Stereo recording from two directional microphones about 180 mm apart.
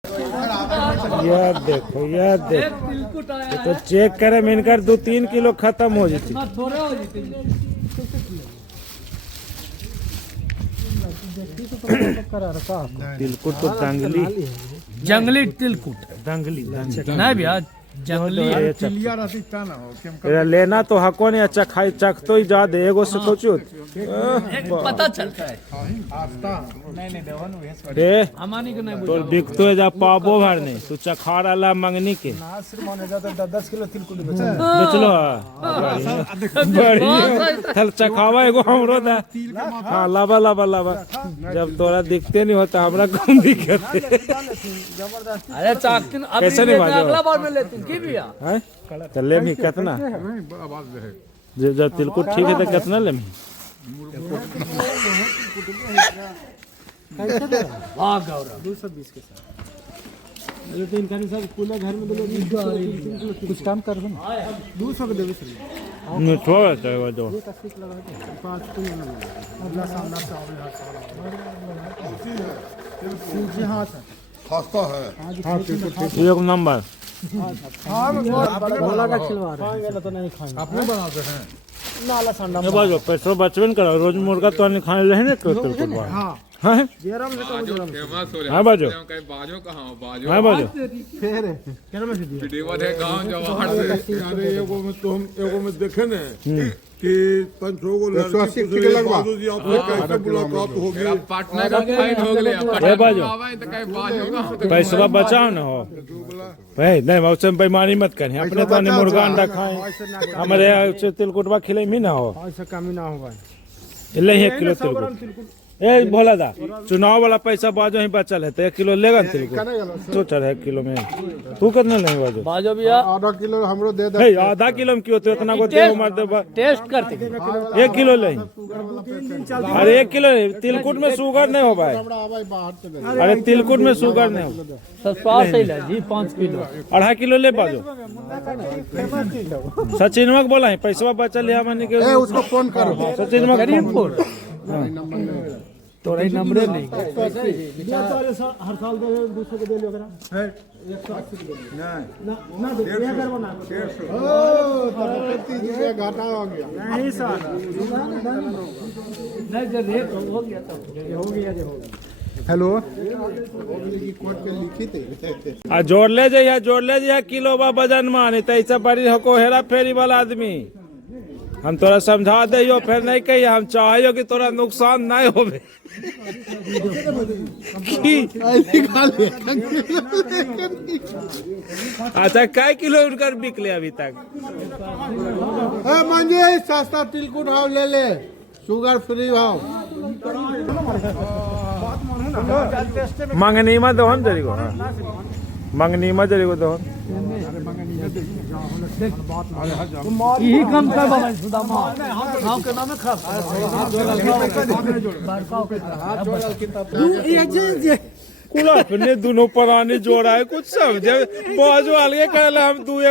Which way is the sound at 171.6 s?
40° left (ahead or behind).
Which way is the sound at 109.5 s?
25° left (ahead or behind).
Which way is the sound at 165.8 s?
40° left (ahead or behind).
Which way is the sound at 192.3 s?
15° left (ahead or behind).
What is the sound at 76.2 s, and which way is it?
Speech, 25° left (ahead or behind).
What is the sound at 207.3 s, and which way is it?
A man's voice, 45° left (ahead or behind).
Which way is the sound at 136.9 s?
45° left (ahead or behind).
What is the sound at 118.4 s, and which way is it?
Speech, 45° left (ahead or behind).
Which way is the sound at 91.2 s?
15° left (ahead or behind).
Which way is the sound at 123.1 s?
15° left (ahead or behind).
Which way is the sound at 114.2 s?
40° left (ahead or behind).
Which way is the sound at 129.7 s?
40° left (ahead or behind).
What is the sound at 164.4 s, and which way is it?
Speech, 25° left (ahead or behind).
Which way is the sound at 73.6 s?
20° left (ahead or behind).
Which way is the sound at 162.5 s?
20° left (ahead or behind).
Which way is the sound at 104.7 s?
45° left (ahead or behind).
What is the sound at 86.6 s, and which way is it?
Speech, 30° left (ahead or behind).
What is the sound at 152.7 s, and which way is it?
Speech, 15° left (ahead or behind).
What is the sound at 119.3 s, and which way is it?
A man's voice, 15° left (ahead or behind).